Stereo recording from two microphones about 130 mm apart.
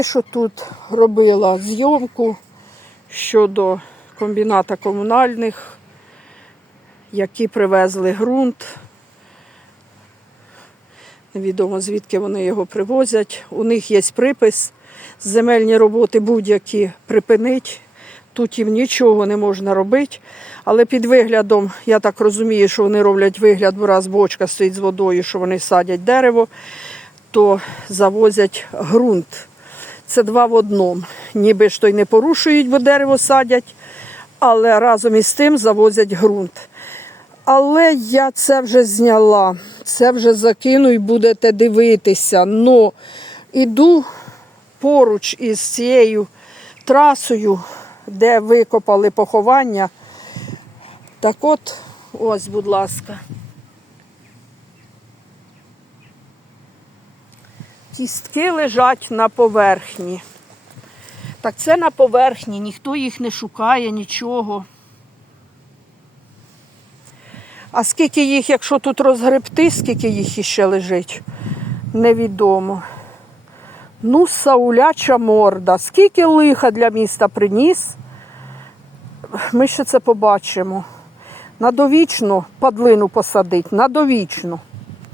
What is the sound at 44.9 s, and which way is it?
Speech, 10° left (ahead or behind).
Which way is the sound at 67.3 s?
10° left (ahead or behind).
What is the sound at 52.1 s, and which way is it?
Speech, 20° left (ahead or behind).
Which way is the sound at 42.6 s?
50° left (ahead or behind).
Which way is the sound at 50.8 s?
45° left (ahead or behind).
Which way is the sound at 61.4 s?
5° left (ahead or behind).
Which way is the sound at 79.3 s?
20° left (ahead or behind).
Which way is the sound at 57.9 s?
25° left (ahead or behind).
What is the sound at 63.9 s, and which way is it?
Speech, 10° left (ahead or behind).